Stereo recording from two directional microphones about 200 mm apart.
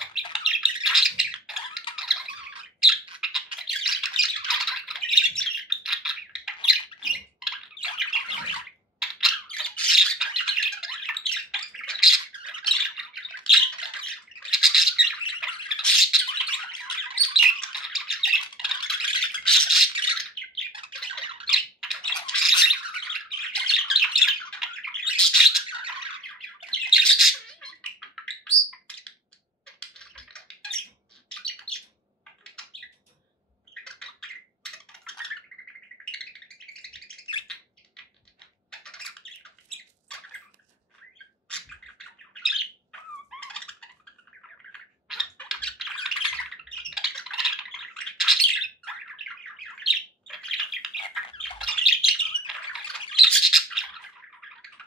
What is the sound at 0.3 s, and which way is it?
Squawk, centre (ahead or behind).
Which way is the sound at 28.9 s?
5° left (ahead or behind).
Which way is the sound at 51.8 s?
Centre (ahead or behind).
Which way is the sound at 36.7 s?
5° left (ahead or behind).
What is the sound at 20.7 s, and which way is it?
Bird, 25° right (ahead or behind).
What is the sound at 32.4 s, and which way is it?
Bird, 5° left (ahead or behind).